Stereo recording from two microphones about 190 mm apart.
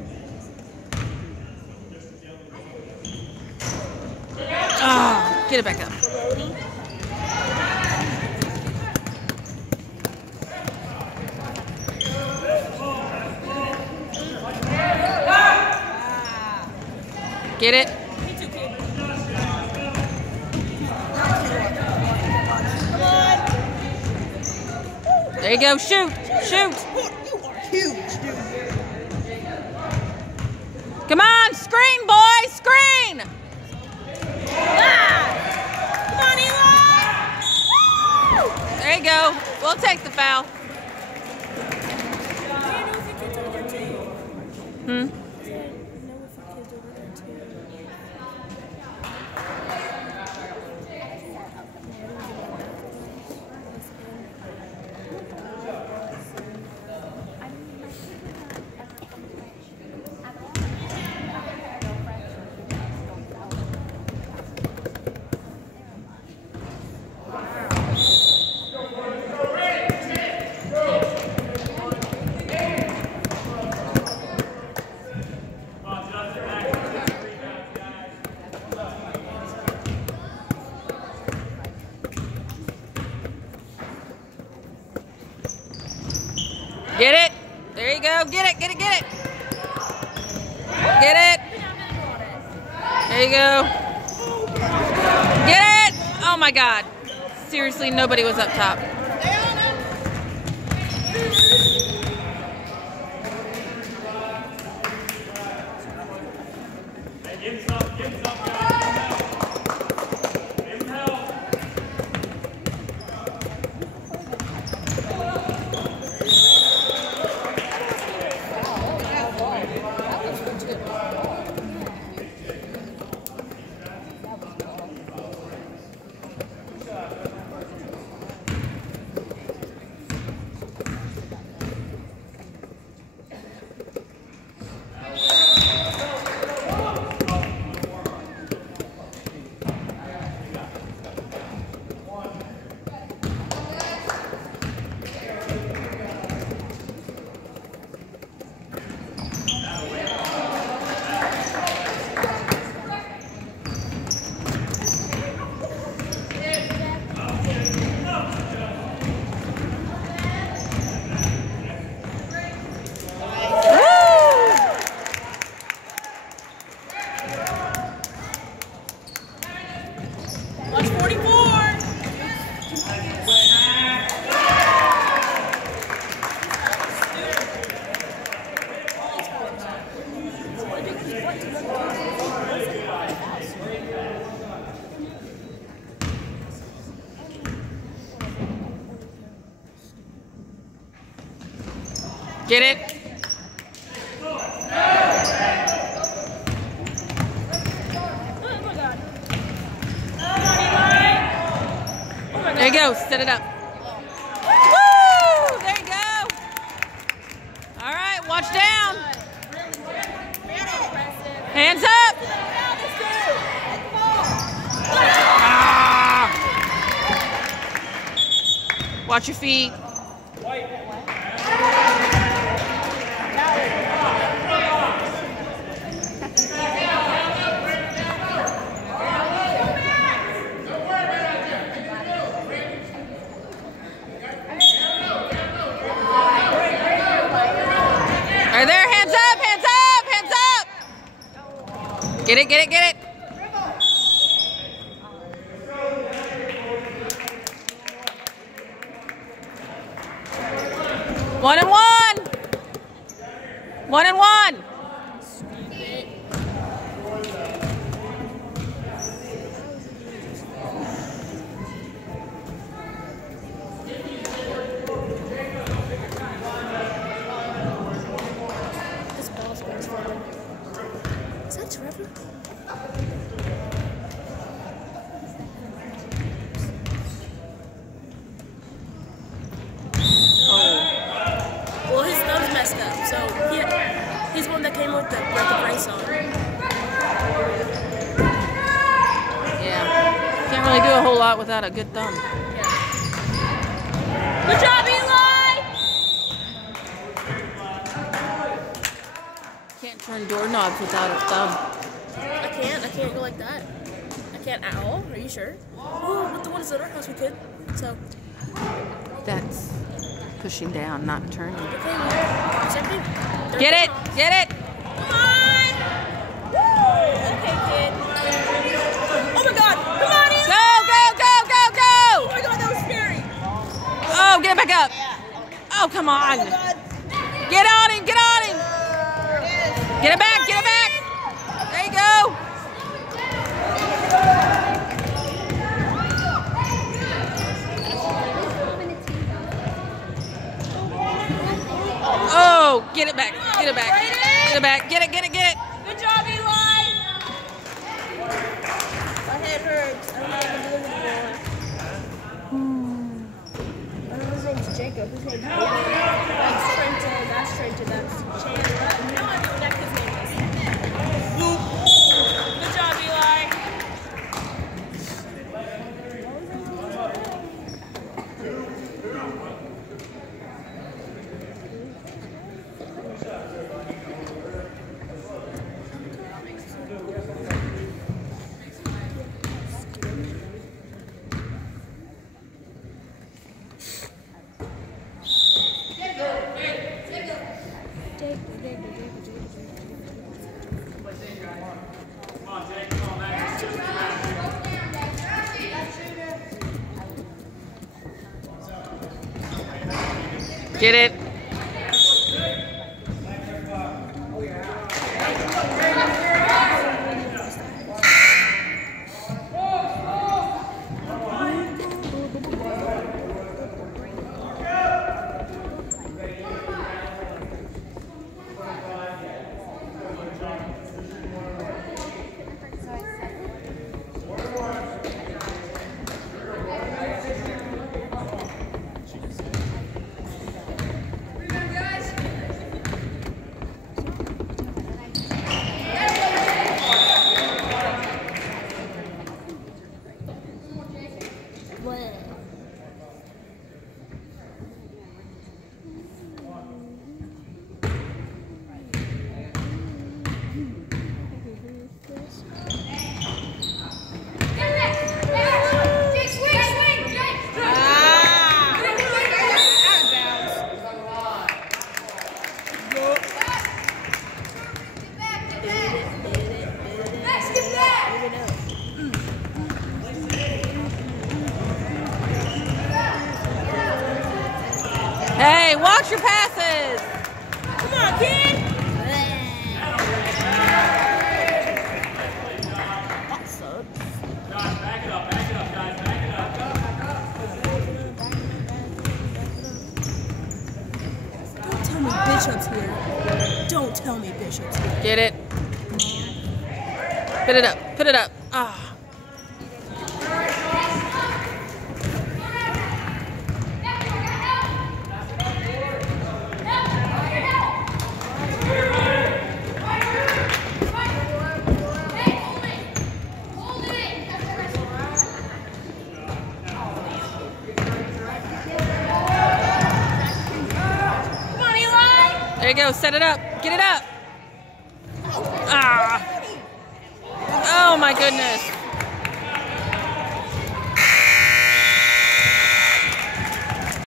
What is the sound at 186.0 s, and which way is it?
Basketball bounce, centre (ahead or behind).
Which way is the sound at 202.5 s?
5° left (ahead or behind).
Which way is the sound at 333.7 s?
Centre (ahead or behind).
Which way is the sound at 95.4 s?
Centre (ahead or behind).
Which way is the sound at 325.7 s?
Centre (ahead or behind).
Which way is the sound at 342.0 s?
Centre (ahead or behind).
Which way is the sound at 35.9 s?
Centre (ahead or behind).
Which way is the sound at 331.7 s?
Centre (ahead or behind).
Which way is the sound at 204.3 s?
Centre (ahead or behind).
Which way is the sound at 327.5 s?
Centre (ahead or behind).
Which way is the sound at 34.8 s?
75° left (ahead or behind).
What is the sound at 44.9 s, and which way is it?
Speech, 5° left (ahead or behind).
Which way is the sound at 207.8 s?
Centre (ahead or behind).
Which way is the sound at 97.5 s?
Centre (ahead or behind).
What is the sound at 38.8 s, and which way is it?
Speech, centre (ahead or behind).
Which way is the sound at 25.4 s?
5° left (ahead or behind).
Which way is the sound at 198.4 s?
80° left.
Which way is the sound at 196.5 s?
5° right (ahead or behind).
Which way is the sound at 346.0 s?
50° left (ahead or behind).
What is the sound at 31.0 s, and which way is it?
Speech, centre (ahead or behind).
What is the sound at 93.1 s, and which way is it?
Speech, 5° left (ahead or behind).